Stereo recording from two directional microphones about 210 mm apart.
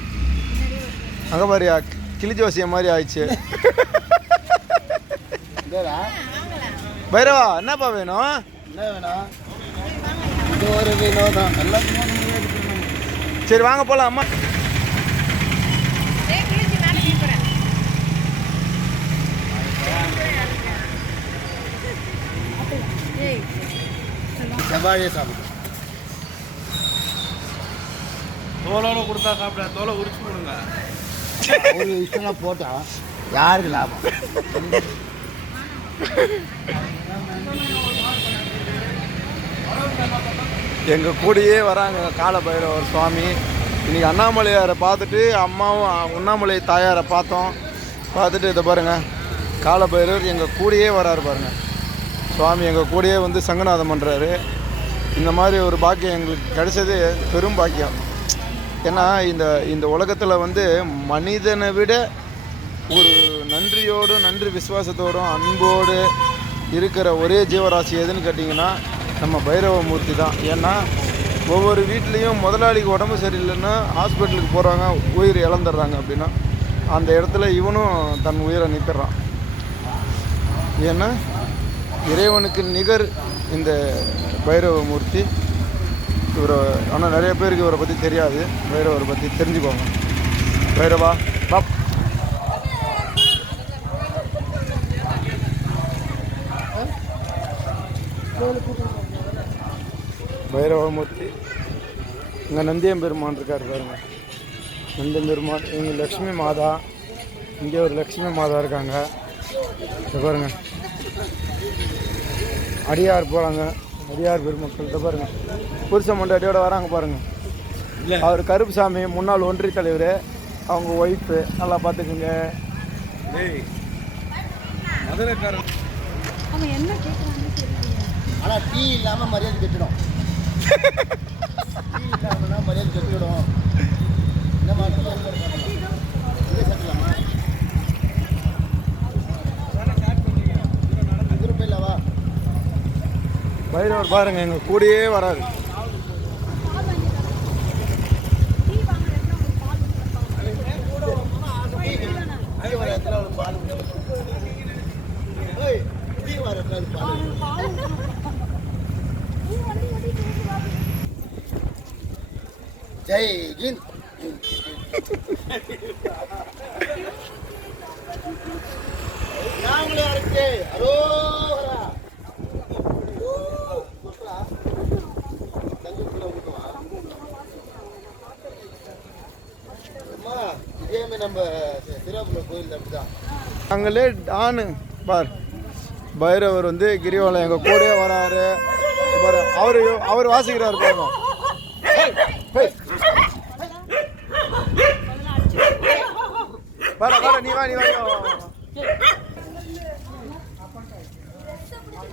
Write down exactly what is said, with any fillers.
அங்கே பாரியா கிளி ஜோசியம் மாதிரி ஆயிடுச்சு. பைரவா என்னப்பா வேணும்? என்ன வேணும்? ஒரு வினோதம். சரி வாங்க போகலாம். அம்மா செவ்வாழையே சாப்பிடு. தோலோட கொடுத்தா சாப்பிட, தோலை உரிச்சு கொடுங்க. ஒரு விஷயம் போட்டா யாருக்கு லாபம்? எங்கள் கூடயே வராங்க கால பைரவர் சுவாமி. இன்றைக்கி அண்ணாமலையாரை பார்த்துட்டு அம்மாவும் உண்ணாமலை தாயாரை பார்த்தோம். பார்த்துட்டு இதை பாருங்கள், கால பைரவர் எங்கள் கூடயே வராரு பாருங்கள். சுவாமி எங்கள் கூடயே வந்து சங்கநாதம் பண்ணுறாரு. இந்த மாதிரி ஒரு பாக்கியம் எங்களுக்கு கிடைச்சது பெரும் பாக்கியம். ஏன்னா இந்த இந்த உலகத்தில் வந்து மனிதனை விட ஒரு நன்றியோடும் நன்றி விசுவாசத்தோடும் அன்போடு இருக்கிற ஒரே ஜீவராசி எதுன்னு கேட்டிங்கன்னா நம்ம பைரவமூர்த்தி தான். ஏன்னா ஒவ்வொரு வீட்லேயும் முதலாளிக்கு உடம்பு சரியில்லைன்னா ஹாஸ்பிட்டலுக்கு போகிறாங்க, உயிர் இழந்துடுறாங்க. அப்படின்னா அந்த இடத்துல இவனும் தன் உயிரை நிறுத்துறான். ஏன்னா இறைவனுக்கு நிகர் இந்த பைரவமூர்த்தி. இவரை ஆனால் நிறைய பேருக்கு இவரை பற்றி தெரியாது. பைரவரை பற்றி தெரிஞ்சுக்கோங்க. பைரவா பாப். பைரவமூர்த்தி இங்கே நந்தியம்பெருமான் இருக்கார் பாருங்க. நந்தியம்பெருமான். இவங்க லக்ஷ்மி மாதா. இங்கே ஒரு லக்ஷ்மி மாதா இருக்காங்க. இதை பாருங்க. அடியார் போகிறாங்க. அடியார் பெருமக்கள். இதை பாருங்க. புருஷ மண்டாட்டியோட வராங்க பாருங்கள். அவர் கருப்புசாமி முன்னாள் ஒன்றிய தலைவர். அவங்க ஒய்ஃபு. நல்லா பார்த்துக்குங்க. ஆனால் டீ இல்லாமல் மரியாதை கட்டிடும். டீ இல்லாமல் மரியாதை கட்டிடும். இந்த மாதிரி கட்டலாமா? இல்லவா? பைரவர் பாருங்க எங்கள் கூடயே வராது. ஜெய் ஹிந்த். நாங்களே அரைச்சே. ஹலோ நம்ம சிறப்புல கோயில் அப்படிதான். நாங்களே டானு பார். பைரவர் வந்து கிரிவலம் எங்கள் கூடயே வராரு பாரு. அவர் அவர் வாசிக்கிறாரு பாருங்க. பாரு பாரு நீ வா நீ வா.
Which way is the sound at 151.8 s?
5° right (ahead or behind).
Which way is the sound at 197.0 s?
5° left (ahead or behind).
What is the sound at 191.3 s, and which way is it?
Dog, 15° left (ahead or behind).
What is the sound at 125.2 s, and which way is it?
Speech, 25° left (ahead or behind).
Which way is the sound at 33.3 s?
15° right (ahead or behind).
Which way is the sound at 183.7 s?
Centre (ahead or behind).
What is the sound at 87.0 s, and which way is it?
Speech, centre (ahead or behind).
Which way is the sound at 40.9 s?
Centre (ahead or behind).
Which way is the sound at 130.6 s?
5° right (ahead or behind).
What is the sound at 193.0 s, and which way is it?
Dog, 60° left (ahead or behind).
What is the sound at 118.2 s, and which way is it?
Speech, 5° left (ahead or behind).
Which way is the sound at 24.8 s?
60° left (ahead or behind).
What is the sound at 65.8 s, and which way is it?
Speech, 5° left (ahead or behind).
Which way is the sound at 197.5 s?
5° left (ahead or behind).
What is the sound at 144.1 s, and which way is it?
Speech, centre (ahead or behind).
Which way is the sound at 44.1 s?
5° left (ahead or behind).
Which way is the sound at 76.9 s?
Centre (ahead or behind).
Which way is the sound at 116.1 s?
5° left (ahead or behind).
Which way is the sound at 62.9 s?
40° right (ahead or behind).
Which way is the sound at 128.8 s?
30° left (ahead or behind).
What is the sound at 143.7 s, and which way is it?
Speech, 10° right (ahead or behind).